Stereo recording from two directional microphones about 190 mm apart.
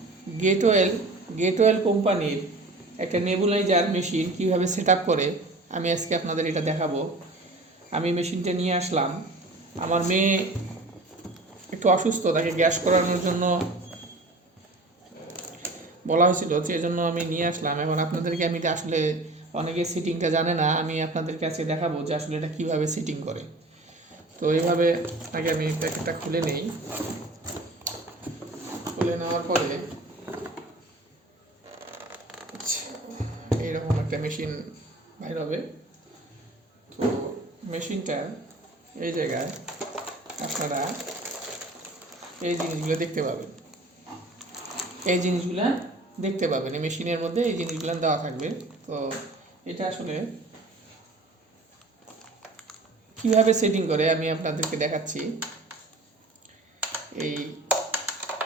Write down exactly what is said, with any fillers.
Get well get well কোম্পানির একটা nebuliser machine কীভাবে সেট আপ করে আমি আজকে আপনাদের এটা দেখাবো। আমি মেশিনটা নিয়ে আসলাম। আমার মেয়ে একটু অসুস্থ, তাকে গ্যাস করানোর জন্য বলা হয়েছিল, সেই জন্য আমি নিয়ে আসলাম। এখন আপনাদেরকে আমি এটা আসলে অনেকে সেটিংটা জানে না, আমি আপনাদেরকে আজকে দেখাবো যে আসলে এটা কীভাবে সেটিং করে। তো এইভাবে আগে আমি প্যাকেটটা খুলে নেই। খুলে নেওয়ার পরে এইরকম একটা মেশিন বাইর হবে। তো মেশিনটার এই জায়গায় আপনারা এই জিনিসগুলো দেখতে পাবেন, এই জিনিসগুলো দেখতে পাবেন এই মেশিনের মধ্যে এই জিনিসগুলো দেওয়া থাকবে। তো এটা আসলে কিভাবে সেটিং করে আমি আপনাদেরকে দেখাচ্ছি। এই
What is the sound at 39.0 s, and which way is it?
Speech, 45° right (ahead or behind).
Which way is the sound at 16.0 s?
45° right (ahead or behind).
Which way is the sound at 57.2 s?
45° right (ahead or behind).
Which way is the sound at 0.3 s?
40° right (ahead or behind).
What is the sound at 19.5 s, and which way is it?
Speech, 35° right (ahead or behind).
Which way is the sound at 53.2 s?
35° right (ahead or behind).